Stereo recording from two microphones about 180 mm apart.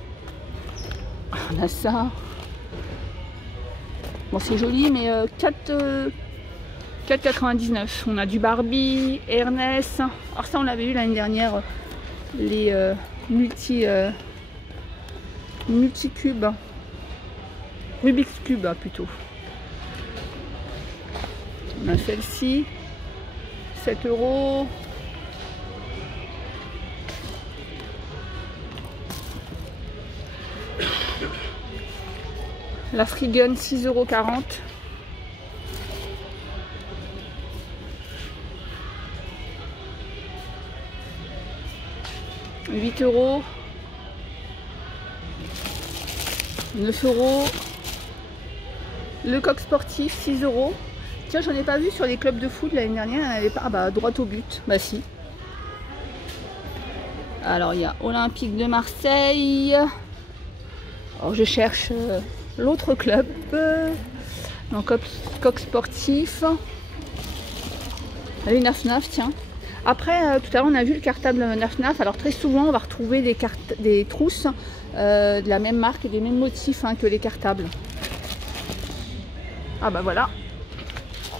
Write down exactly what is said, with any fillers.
On a ça. Bon, c'est joli, mais euh, quatre quatre-vingt-dix-neuf. On a du Barbie, Ernest. Alors ça, on l'avait eu l'année dernière, les euh, multi euh, multicubes, Rubik's Cube plutôt. On a celle-ci, sept euros. La Freegun, six euros quarante. huit euros. neuf euros. Le coq sportif, six euros. Tiens, j'en ai pas vu sur les clubs de foot l'année dernière. Elle avait pas... Ah bah, droit au but. Bah si. Alors, il y a Olympique de Marseille. Alors, je cherche... Euh... l'autre club, donc coq, coq sportif, allez, Naf Naf, tiens. Après, euh, tout à l'heure, on a vu le cartable Naf Naf. Alors, très souvent, on va retrouver des, cartes, des trousses euh, de la même marque et des mêmes motifs hein, que les cartables. Ah bah voilà.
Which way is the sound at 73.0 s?
15° left (ahead or behind).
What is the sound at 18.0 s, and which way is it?
Speech, 10° left (ahead or behind).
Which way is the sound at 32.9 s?
20° left (ahead or behind).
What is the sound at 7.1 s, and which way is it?
Speech, centre (ahead or behind).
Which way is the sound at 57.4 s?
30° left (ahead or behind).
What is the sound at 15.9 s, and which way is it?
Speech, 15° left (ahead or behind).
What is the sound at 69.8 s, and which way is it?
Speech, 10° left (ahead or behind).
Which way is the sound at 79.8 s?
10° left (ahead or behind).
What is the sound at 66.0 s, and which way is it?
Speech, 20° left (ahead or behind).